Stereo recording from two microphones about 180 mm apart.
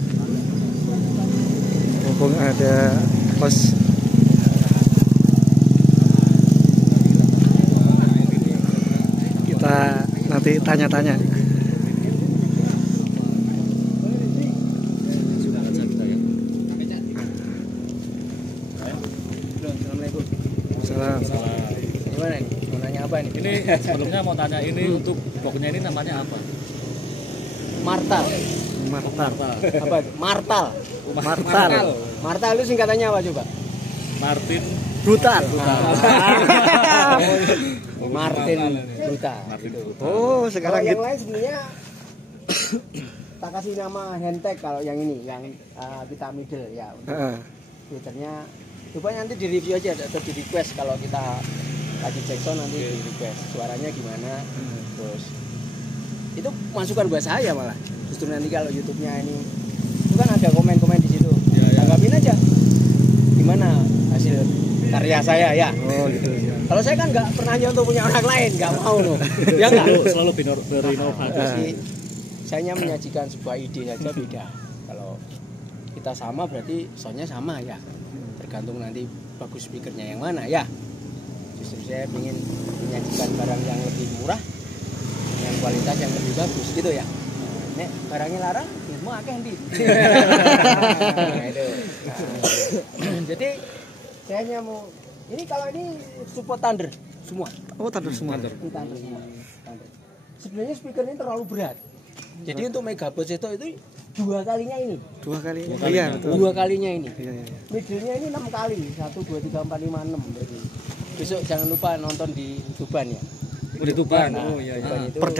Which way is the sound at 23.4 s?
70° left (ahead or behind).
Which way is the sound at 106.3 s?
5° left (ahead or behind).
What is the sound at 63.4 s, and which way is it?
Vehicle, 5° left (ahead or behind).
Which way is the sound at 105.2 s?
5° right (ahead or behind).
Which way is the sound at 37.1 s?
65° left (ahead or behind).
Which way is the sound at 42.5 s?
55° left (ahead or behind).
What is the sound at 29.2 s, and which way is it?
Speech, 65° left (ahead or behind).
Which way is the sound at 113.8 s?
65° left (ahead or behind).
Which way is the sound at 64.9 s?
5° left (ahead or behind).